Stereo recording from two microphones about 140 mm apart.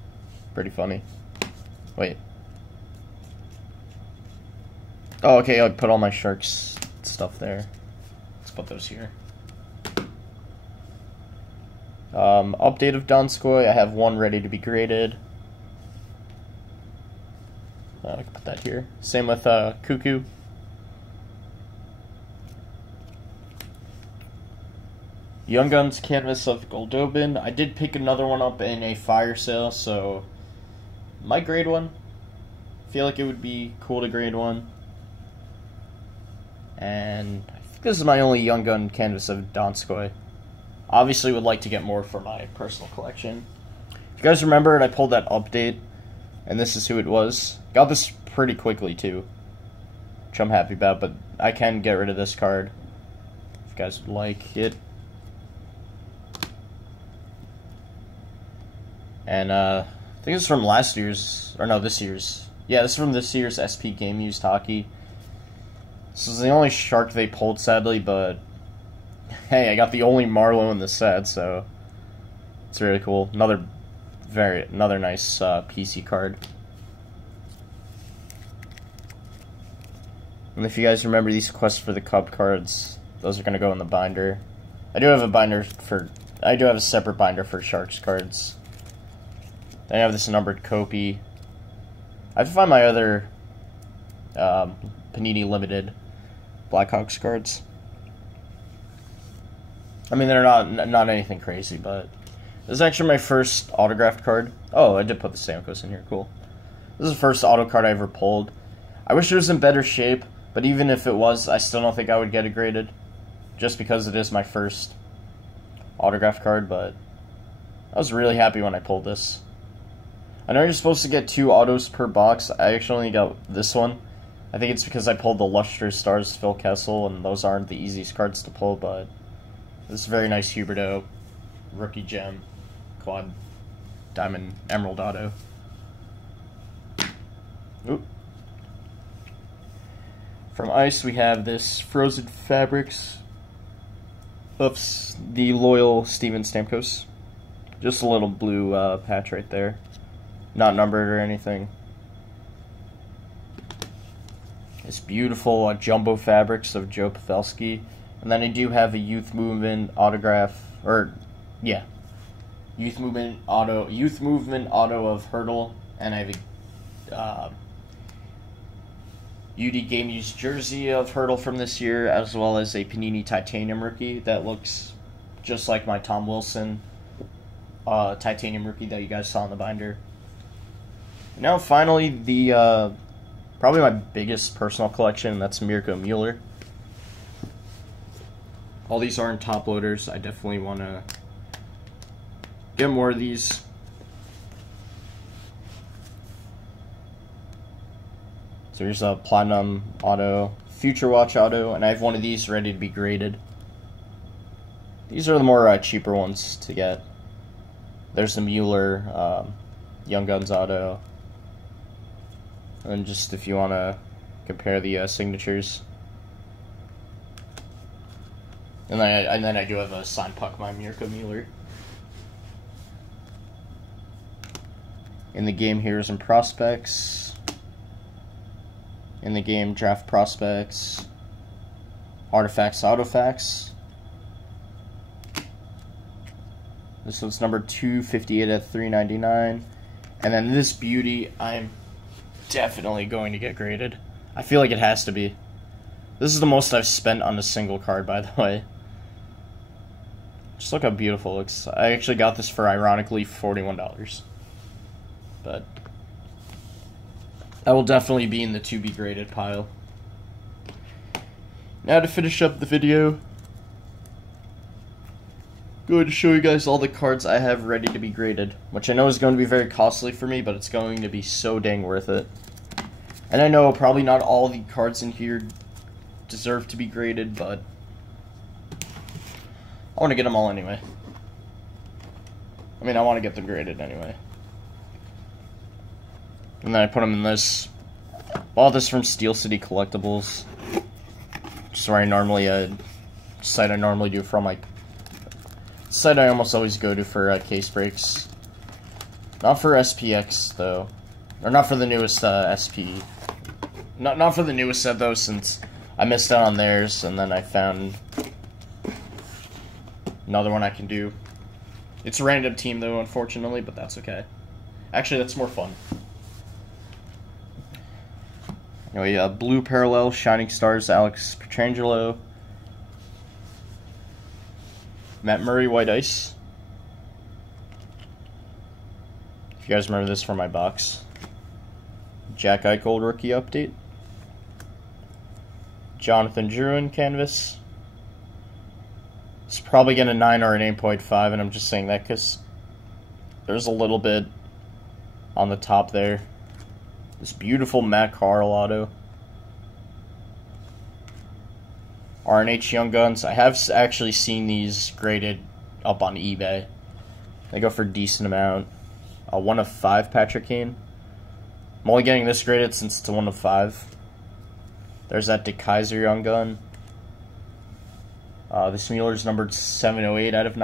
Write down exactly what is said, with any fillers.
Pretty funny. Wait. Oh, okay, I put all my sharks stuff there. Let's put those here. Um, update of Donskoy, I have one ready to be graded. Uh, I can put that here. Same with uh, Cuckoo. Young Guns canvas of Goldobin. I did pick another one up in a fire sale, so might grade one. Feel like it would be cool to grade one. And I think this is my only Young Gun canvas of Donskoy. Obviously would like to get more for my personal collection. If you guys remember it, I pulled that update, and this is who it was. Got this pretty quickly too, which I'm happy about, but I can get rid of this card if you guys would like it. And uh, I think this is from last year's, or no, this year's. Yeah, this is from this year's S P Game Used Hockey. This is the only shark they pulled, sadly, but hey, I got the only Marlowe in the set, so it's really cool. Another very, another nice uh, P C card. And if you guys remember these quests for the Cup cards, those are gonna go in the binder. I do have a binder for, I do have a separate binder for Sharks cards. Then I have this numbered Kopi. I have to find my other um, Panini Limited Blackhawks cards. I mean, they're not not anything crazy, but this is actually my first autographed card. Oh, I did put the Stamkos in here. Cool. This is the first auto card I ever pulled. I wish it was in better shape, but even if it was, I still don't think I would get it graded, just because it is my first autographed card. But I was really happy when I pulled this. I know you're supposed to get two autos per box. I actually only got this one. I think it's because I pulled the Lustrous Stars Phil Kessel, and those aren't the easiest cards to pull, but this is very nice Huberdeau, Rookie Gem, Quad, Diamond, Emerald Auto. Oop. From Ice, we have this Frozen Fabrics of the loyal Steven Stamkos. Just a little blue uh, patch right there. Not numbered or anything. This beautiful uh, Jumbo Fabrics of Joe Pavelski. And then I do have a Youth Movement autograph, or, yeah. Youth Movement auto, Youth Movement auto of Hurdle. And I have a uh, U D Game Used jersey of Hurdle from this year, as well as a Panini Titanium rookie that looks just like my Tom Wilson uh, Titanium rookie that you guys saw in the binder. Now, finally, the uh, probably my biggest personal collection, that's Mirko Mueller. All these aren't top loaders. I definitely want to get more of these. So here's a Platinum Auto, Future Watch Auto, and I have one of these ready to be graded. These are the more uh, cheaper ones to get. There's the Mueller, um, Young Guns Auto, and just if you want to compare the uh, signatures. And then, I, and then I do have a signed puck by Mirko Mueller. In the game Heroes and Prospects. In the game Draft Prospects. Artifacts, Autofacts. This one's number two fifty-eight at three ninety-nine. And then this beauty, I'm definitely going to get graded. I feel like it has to be. This is the most I've spent on a single card, by the way. Just look how beautiful it looks. I actually got this for, ironically, forty-one dollars. But I will definitely be in the to be graded pile. Now to finish up the video, I'm going to show you guys all the cards I have ready to be graded, which I know is going to be very costly for me, but it's going to be so dang worth it. And I know probably not all the cards in here deserve to be graded, but I want to get them all anyway. I mean, I want to get them graded anyway. And then I put them in this. Bought this from Steel City Collectibles. Just where I normally, uh, site I normally do from my site I almost always go to for uh, case breaks. Not for S P X though, or not for the newest uh, S P. Not not for the newest set though, since I missed out on theirs, and then I found another one I can do. It's a random team though, unfortunately, but that's okay. Actually, that's more fun. Anyway, uh, Blue Parallel, Shining Stars, Alex Pietrangelo, Matt Murray, White Ice. If you guys remember this from my box. Jack Eichel, Rookie Update. Jonathan Drouin, Canvas. It's probably getting a nine or an eight point five, and I'm just saying that because there's a little bit on the top there. This beautiful Matt Carl auto. R N H Young Guns. I have actually seen these graded up on eBay. They go for a decent amount. A one of five Patrick Kane. I'm only getting this graded since it's a one of five. There's that DeKaiser Young Gun. Uh, this Mueller's numbered seven oh eight out of nine.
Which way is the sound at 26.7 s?
40° left (ahead or behind).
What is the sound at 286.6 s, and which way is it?
Speech, 5° left (ahead or behind).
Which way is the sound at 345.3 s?
10° left (ahead or behind).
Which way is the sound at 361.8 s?
10° left (ahead or behind).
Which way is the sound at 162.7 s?
25° left (ahead or behind).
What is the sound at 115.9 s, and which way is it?
Speech, 20° left (ahead or behind).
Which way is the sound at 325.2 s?
5° left (ahead or behind).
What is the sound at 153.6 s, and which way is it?
Typing, 35° left (ahead or behind).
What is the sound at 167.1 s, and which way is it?
Speech, 15° left (ahead or behind).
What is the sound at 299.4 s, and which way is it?
Speech, 25° left (ahead or behind).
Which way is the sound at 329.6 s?
10° left (ahead or behind).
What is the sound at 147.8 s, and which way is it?
Speech, 15° left (ahead or behind).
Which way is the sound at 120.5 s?
20° left (ahead or behind).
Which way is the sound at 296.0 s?
20° left (ahead or behind).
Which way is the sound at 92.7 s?
15° left (ahead or behind).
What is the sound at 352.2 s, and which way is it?
Speech, 15° left (ahead or behind).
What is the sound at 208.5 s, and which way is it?
Speech, 25° left (ahead or behind).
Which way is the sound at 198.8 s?
20° left (ahead or behind).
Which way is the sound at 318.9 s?
10° left (ahead or behind).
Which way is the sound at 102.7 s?
10° left (ahead or behind).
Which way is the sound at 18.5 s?
30° left (ahead or behind).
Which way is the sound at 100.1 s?
15° left (ahead or behind).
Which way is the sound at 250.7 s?
10° left (ahead or behind).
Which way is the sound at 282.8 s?
10° left (ahead or behind).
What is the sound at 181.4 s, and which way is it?
Speech, 10° left (ahead or behind).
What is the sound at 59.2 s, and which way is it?
Speech, 10° left (ahead or behind).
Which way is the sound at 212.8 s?
25° left (ahead or behind).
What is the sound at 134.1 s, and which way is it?
Speech, centre (ahead or behind).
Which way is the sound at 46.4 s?
20° left (ahead or behind).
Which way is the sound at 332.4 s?
15° left (ahead or behind).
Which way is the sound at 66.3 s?
20° left (ahead or behind).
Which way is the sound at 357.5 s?
20° left (ahead or behind).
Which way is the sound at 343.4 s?
5° left (ahead or behind).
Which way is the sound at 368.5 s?
15° left (ahead or behind).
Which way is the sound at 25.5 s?
20° left (ahead or behind).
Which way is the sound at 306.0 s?
20° left (ahead or behind).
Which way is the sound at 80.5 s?
15° left (ahead or behind).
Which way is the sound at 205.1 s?
25° left (ahead or behind).